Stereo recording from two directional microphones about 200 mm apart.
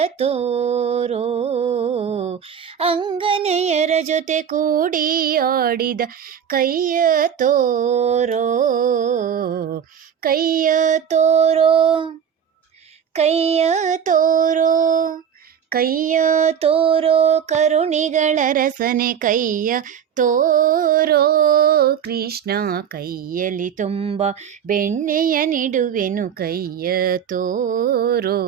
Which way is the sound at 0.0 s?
30° right (ahead or behind).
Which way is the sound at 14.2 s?
40° right (ahead or behind).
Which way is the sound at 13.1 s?
30° right (ahead or behind).